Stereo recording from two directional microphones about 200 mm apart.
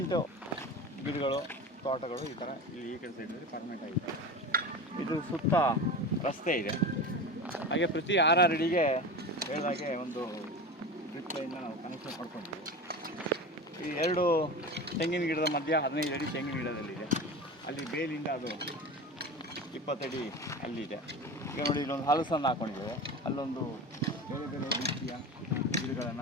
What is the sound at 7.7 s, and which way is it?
Speech, 65° left (ahead or behind).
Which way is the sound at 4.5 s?
50° right (ahead or behind).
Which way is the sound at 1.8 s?
30° left (ahead or behind).